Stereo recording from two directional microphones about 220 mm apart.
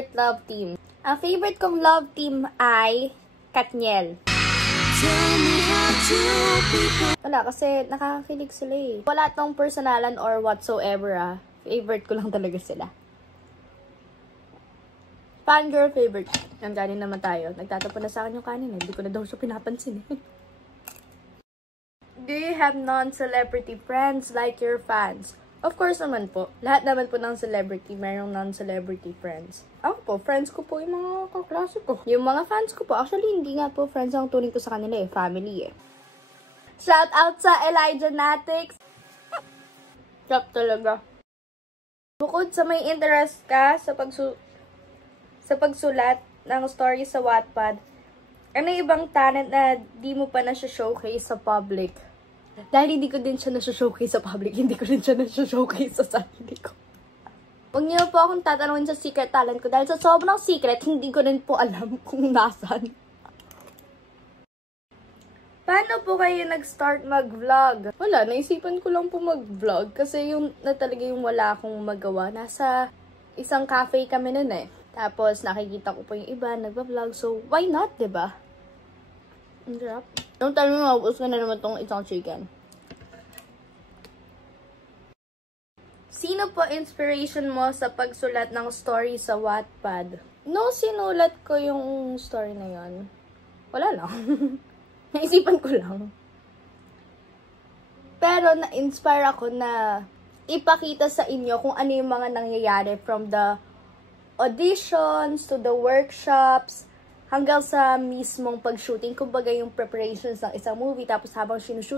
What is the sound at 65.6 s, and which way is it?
A woman's voice, 5° right (ahead or behind).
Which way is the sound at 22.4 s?
5° right (ahead or behind).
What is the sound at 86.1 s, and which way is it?
A woman's voice, 5° right (ahead or behind).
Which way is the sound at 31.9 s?
5° right (ahead or behind).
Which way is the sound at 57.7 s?
5° right (ahead or behind).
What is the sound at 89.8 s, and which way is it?
A woman's voice, 10° right (ahead or behind).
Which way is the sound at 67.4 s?
10° right (ahead or behind).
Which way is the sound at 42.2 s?
5° right (ahead or behind).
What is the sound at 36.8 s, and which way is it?
A woman's voice, 10° right (ahead or behind).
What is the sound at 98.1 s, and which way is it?
A woman's voice, 5° right (ahead or behind).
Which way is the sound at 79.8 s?
5° right (ahead or behind).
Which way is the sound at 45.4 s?
5° right (ahead or behind).